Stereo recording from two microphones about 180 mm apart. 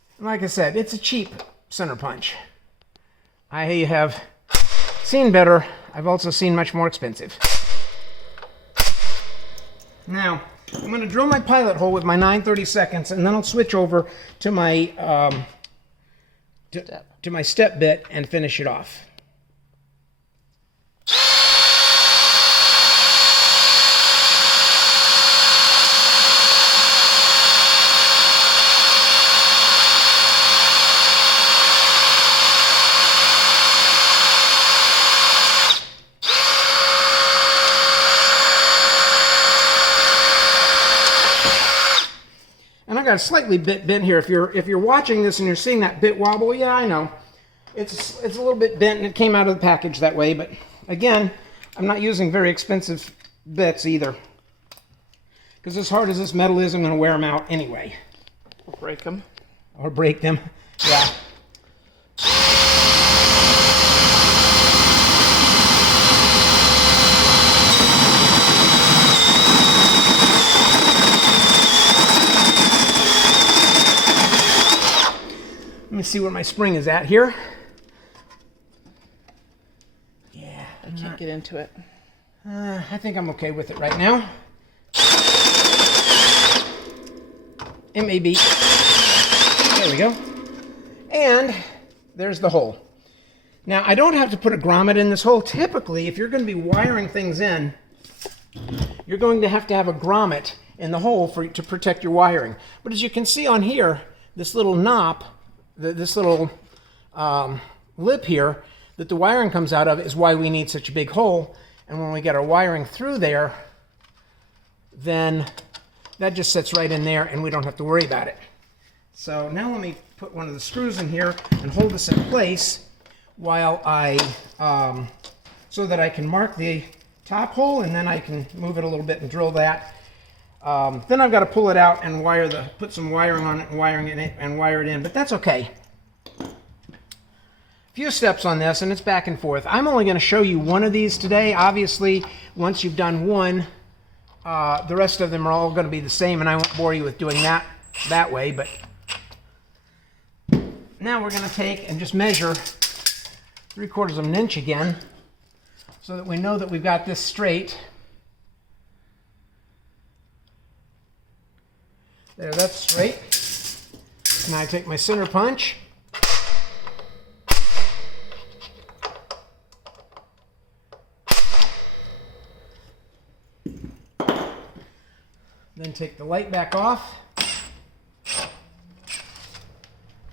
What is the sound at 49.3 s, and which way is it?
Speech, 25° left (ahead or behind).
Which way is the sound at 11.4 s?
40° right (ahead or behind).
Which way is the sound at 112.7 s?
20° right (ahead or behind).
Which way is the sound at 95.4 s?
5° left (ahead or behind).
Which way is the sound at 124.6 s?
55° right (ahead or behind).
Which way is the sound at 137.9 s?
Centre (ahead or behind).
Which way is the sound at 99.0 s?
20° left (ahead or behind).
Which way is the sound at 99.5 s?
30° left (ahead or behind).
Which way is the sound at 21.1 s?
5° right (ahead or behind).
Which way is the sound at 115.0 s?
30° right (ahead or behind).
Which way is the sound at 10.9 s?
65° right (ahead or behind).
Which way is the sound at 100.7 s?
15° right (ahead or behind).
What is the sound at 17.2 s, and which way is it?
Speech, 45° left (ahead or behind).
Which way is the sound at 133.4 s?
45° right (ahead or behind).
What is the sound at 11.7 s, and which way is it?
Speech, 20° right (ahead or behind).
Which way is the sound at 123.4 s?
40° right (ahead or behind).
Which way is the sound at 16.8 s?
25° left (ahead or behind).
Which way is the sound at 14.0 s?
15° left (ahead or behind).